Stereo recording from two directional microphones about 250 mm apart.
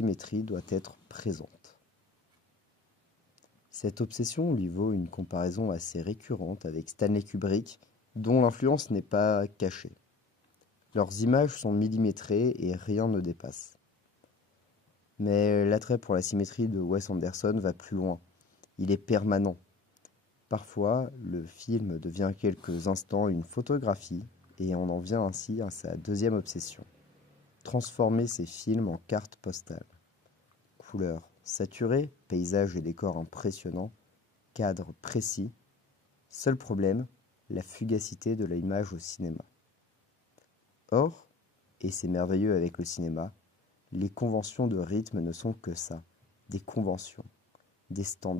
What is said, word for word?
symétrie doit être présente. Cette obsession lui vaut une comparaison assez récurrente avec Stanley Kubrick, dont l'influence n'est pas cachée. Leurs images sont millimétrées et rien ne dépasse. Mais l'attrait pour la symétrie de Wes Anderson va plus loin. Il est permanent. Parfois, le film devient quelques instants une photographie et on en vient ainsi à sa deuxième obsession. Transformer ses films en cartes postales. Couleurs saturées, paysages et décors impressionnants, cadres précis. Seul problème, la fugacité de l'image au cinéma. Or, et c'est merveilleux avec le cinéma, les conventions de rythme ne sont que ça, des conventions, des standards.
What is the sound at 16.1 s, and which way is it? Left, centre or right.
Speech, left.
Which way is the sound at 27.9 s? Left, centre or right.
Left.